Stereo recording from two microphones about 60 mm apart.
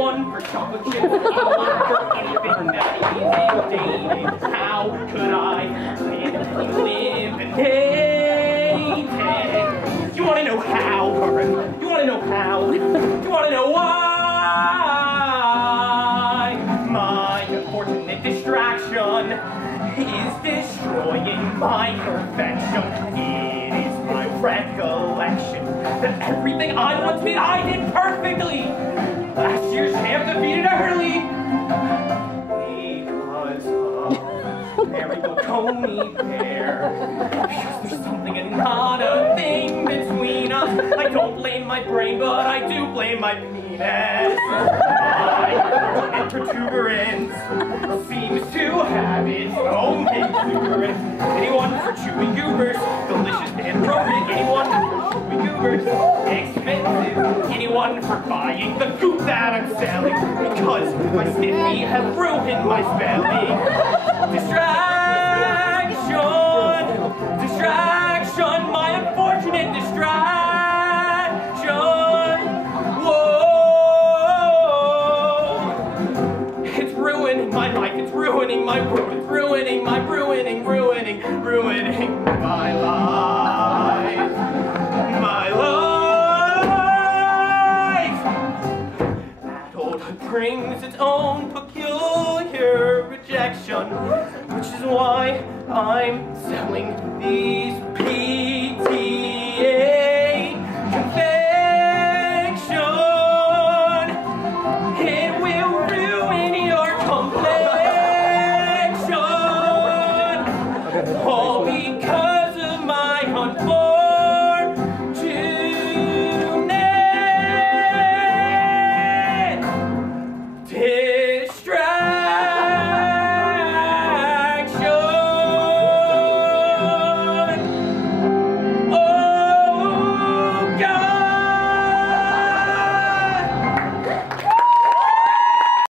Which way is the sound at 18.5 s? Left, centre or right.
Left.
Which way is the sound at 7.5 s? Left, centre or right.
Right.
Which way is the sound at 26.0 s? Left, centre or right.
Left.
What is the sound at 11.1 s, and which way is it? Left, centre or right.
Music, left.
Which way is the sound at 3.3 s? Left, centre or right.
Right.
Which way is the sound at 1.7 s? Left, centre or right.
Left.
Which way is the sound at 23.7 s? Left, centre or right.
Left.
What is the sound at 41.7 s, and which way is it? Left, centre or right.
Speech, left.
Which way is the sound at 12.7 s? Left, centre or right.
Left.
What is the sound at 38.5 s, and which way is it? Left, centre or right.
Music, left.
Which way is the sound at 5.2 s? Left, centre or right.
Right.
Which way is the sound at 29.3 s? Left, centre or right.
Left.